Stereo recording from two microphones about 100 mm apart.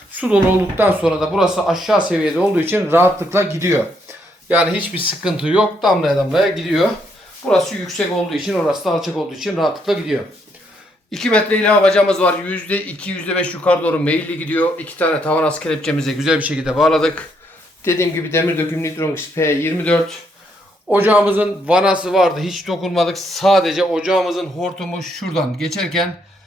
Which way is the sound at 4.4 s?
15° right (ahead or behind).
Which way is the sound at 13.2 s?
10° left (ahead or behind).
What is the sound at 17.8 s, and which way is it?
Speech, 30° left (ahead or behind).